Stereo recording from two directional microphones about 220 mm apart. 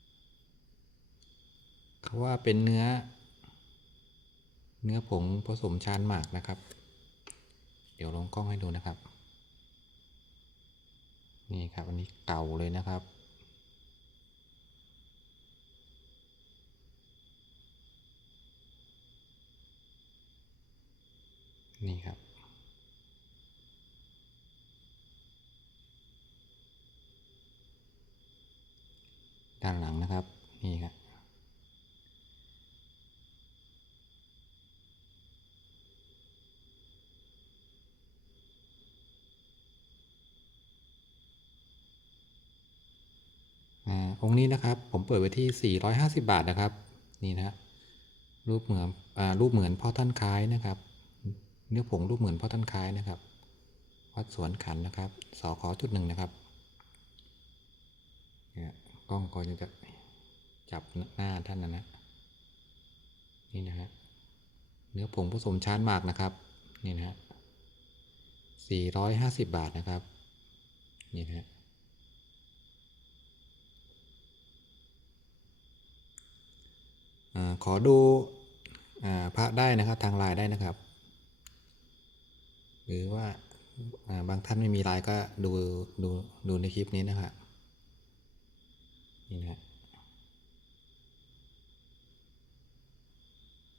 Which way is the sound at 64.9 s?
25° left (ahead or behind).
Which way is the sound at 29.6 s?
25° left (ahead or behind).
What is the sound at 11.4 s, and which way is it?
Speech, 25° left (ahead or behind).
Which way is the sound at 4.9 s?
30° left (ahead or behind).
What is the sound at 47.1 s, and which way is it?
Speech, 25° left (ahead or behind).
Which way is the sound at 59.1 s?
25° left (ahead or behind).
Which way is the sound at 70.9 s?
30° left (ahead or behind).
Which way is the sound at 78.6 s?
30° left (ahead or behind).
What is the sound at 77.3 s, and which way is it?
Mantra, 30° left (ahead or behind).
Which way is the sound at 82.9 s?
30° left (ahead or behind).